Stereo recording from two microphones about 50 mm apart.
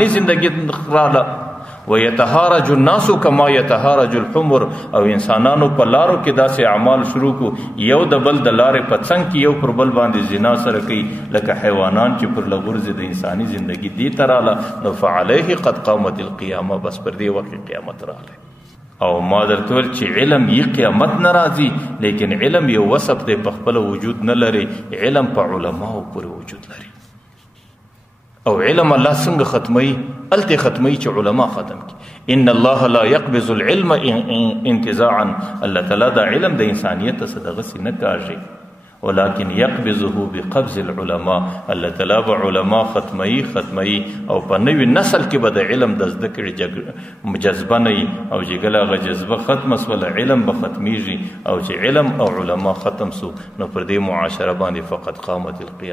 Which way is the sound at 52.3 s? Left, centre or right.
Centre.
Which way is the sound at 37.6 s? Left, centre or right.
Left.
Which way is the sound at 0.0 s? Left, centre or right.
Left.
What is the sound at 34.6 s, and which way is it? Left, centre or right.
A man's voice, left.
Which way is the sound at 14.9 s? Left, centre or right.
Left.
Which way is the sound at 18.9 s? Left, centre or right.
Left.